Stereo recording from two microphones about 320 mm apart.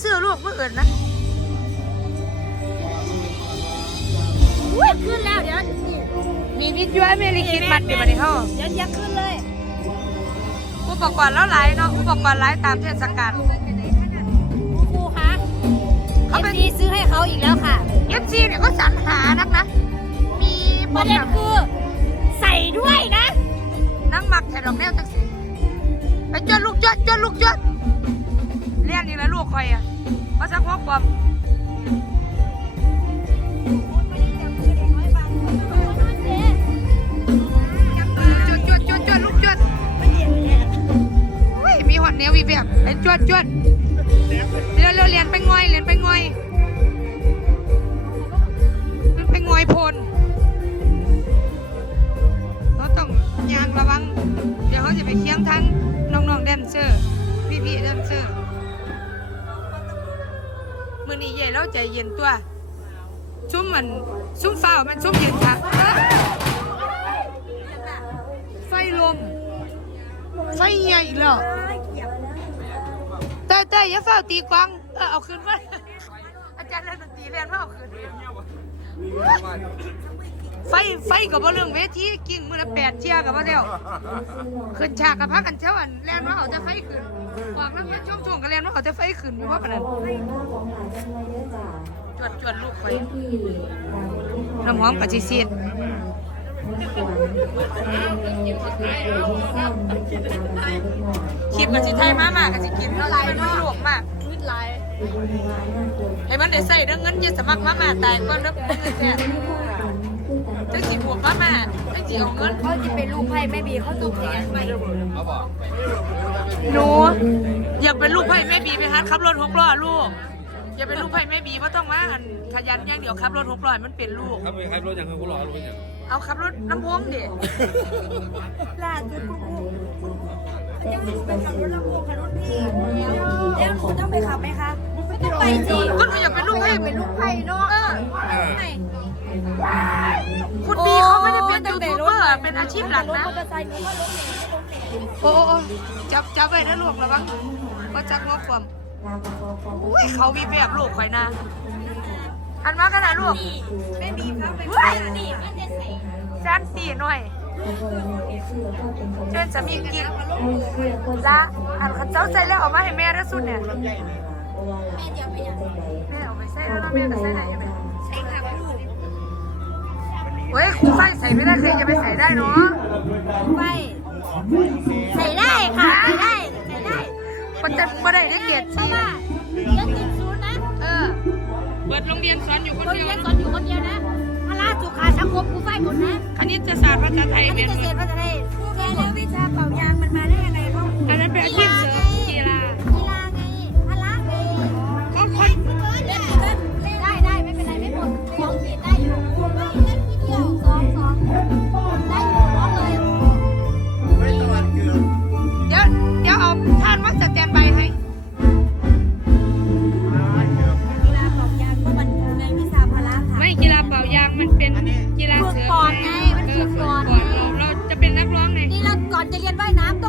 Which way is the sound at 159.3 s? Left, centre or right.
Centre.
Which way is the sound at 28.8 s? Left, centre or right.
Centre.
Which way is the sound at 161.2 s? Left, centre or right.
Centre.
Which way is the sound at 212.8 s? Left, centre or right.
Right.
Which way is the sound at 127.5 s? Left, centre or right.
Right.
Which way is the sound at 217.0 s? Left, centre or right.
Right.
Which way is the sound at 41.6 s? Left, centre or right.
Left.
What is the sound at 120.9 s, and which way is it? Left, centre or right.
Speech, centre.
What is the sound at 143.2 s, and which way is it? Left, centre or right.
A woman's voice, centre.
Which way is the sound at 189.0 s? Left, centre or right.
Centre.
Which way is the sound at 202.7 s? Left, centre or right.
Centre.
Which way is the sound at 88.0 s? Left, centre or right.
Left.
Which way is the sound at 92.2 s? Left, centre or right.
Centre.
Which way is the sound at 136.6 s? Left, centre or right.
Centre.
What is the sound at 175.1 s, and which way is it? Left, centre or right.
A child's voice, centre.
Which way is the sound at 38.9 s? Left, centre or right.
Left.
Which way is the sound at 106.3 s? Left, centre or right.
Centre.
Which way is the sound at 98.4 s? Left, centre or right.
Right.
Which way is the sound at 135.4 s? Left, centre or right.
Centre.